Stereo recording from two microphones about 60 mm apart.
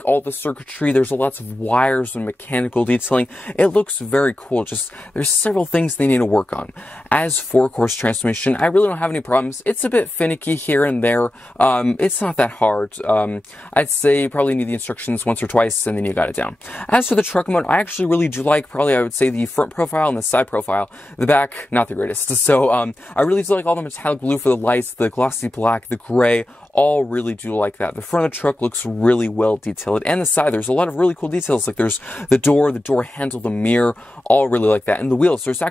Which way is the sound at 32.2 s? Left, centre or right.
Left.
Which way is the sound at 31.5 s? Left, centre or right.
Left.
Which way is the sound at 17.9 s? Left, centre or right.
Left.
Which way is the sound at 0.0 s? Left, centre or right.
Left.